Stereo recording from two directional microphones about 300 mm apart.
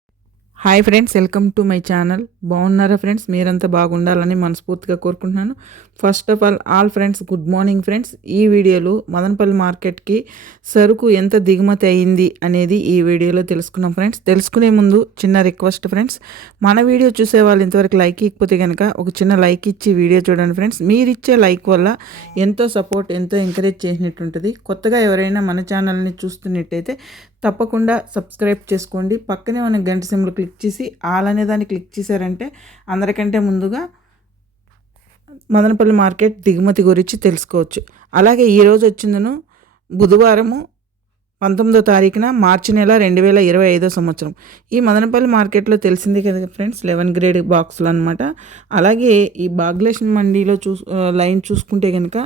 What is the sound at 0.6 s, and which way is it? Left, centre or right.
Speech, right.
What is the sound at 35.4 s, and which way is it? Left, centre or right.
A man's voice, right.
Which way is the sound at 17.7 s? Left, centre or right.
Right.